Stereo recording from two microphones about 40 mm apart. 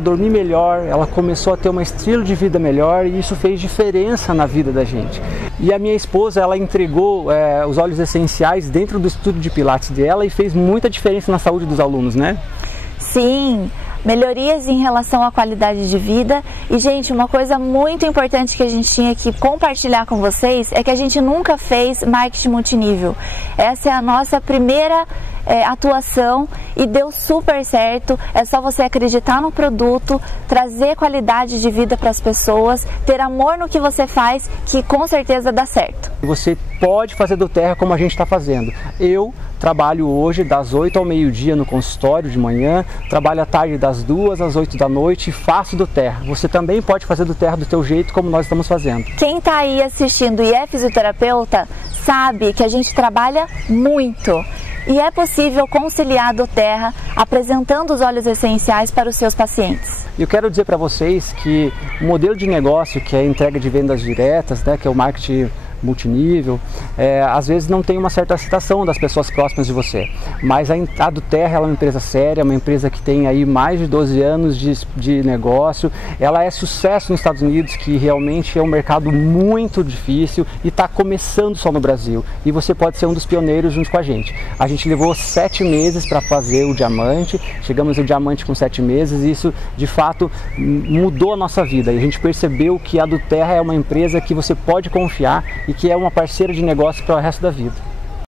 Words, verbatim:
Dormir melhor, ela começou a ter um estilo de vida melhor e isso fez diferença na vida da gente. E a minha esposa, ela entregou é, os óleos essenciais dentro do estudo de Pilates dela e fez muita diferença na saúde dos alunos, né? Sim, melhorias em relação à qualidade de vida. E, gente, uma coisa muito importante que a gente tinha que compartilhar com vocês é que a gente nunca fez marketing multinível. Essa é a nossa primeira é, atuação e deu super certo. É só você acreditar no produto, trazer qualidade de vida para as pessoas, ter amor no que você faz, que com certeza dá certo. Você pode fazer do Terra como a gente está fazendo. Eu trabalho hoje das oito ao meio-dia no consultório de manhã, trabalho à tarde das duas às oito da noite e faço do Terra. Você também pode fazer do Terra do teu jeito, como nós estamos fazendo. Quem está aí assistindo e é fisioterapeuta sabe que a gente trabalha muito. E é possível conciliar do Terra apresentando os óleos essenciais para os seus pacientes. Eu quero dizer para vocês que o modelo de negócio, que é a entrega de vendas diretas, né, que é o marketing multinível, é, às vezes não tem uma certa aceitação das pessoas próximas de você, mas a, a do Terra ela é uma empresa séria, uma empresa que tem aí mais de doze anos de, de negócio, ela é sucesso nos Estados Unidos, que realmente é um mercado muito difícil e está começando só no Brasil, e você pode ser um dos pioneiros junto com a gente. A gente levou sete meses para fazer o diamante, chegamos ao diamante com sete meses e isso de fato mudou a nossa vida, e a gente percebeu que a do Terra é uma empresa que você pode confiar e que é uma parceira de negócio para o resto da vida.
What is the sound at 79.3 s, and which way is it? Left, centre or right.
Speech, right.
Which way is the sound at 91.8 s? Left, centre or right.
Right.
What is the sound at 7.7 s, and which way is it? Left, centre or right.
Speech, right.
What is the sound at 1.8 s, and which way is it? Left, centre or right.
Speech, right.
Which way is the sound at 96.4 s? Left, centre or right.
Right.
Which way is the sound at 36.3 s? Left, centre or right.
Right.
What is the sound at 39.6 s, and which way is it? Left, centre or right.
Speech, right.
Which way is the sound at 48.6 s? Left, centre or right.
Right.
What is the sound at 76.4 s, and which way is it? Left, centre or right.
Speech, right.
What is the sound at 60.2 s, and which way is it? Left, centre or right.
Speech, right.